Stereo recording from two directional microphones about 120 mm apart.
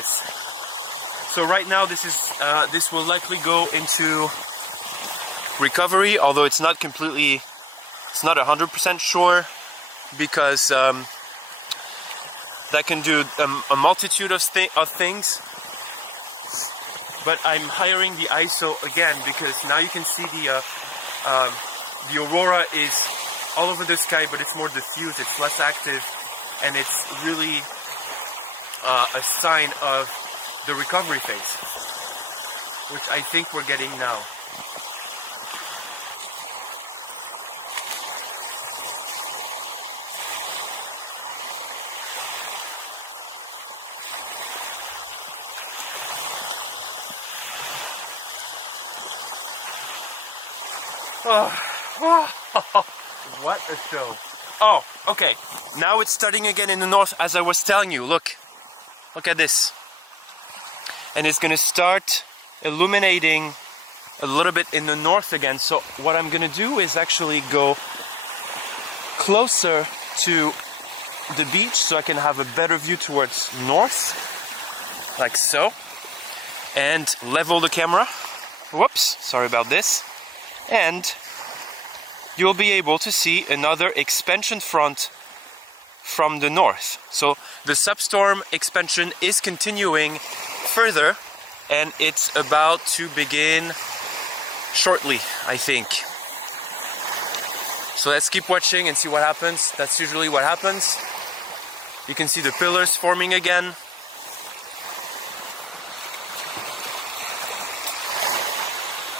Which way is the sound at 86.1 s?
Centre (ahead or behind).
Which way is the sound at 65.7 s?
30° right (ahead or behind).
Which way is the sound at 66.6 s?
40° left (ahead or behind).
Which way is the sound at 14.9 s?
20° left (ahead or behind).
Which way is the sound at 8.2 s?
5° left (ahead or behind).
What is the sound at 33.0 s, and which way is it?
Speech, 20° left (ahead or behind).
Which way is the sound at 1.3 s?
15° left (ahead or behind).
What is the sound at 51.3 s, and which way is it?
Speech, 15° left (ahead or behind).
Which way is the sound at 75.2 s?
15° left (ahead or behind).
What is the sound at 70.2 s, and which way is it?
Speech, 45° left (ahead or behind).